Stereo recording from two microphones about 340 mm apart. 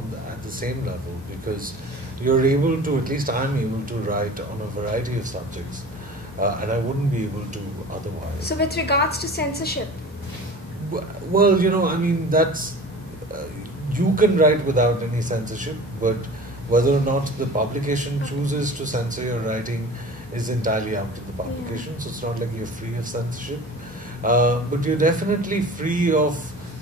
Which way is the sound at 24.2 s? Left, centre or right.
Right.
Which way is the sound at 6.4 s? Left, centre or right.
Right.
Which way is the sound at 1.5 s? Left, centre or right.
Right.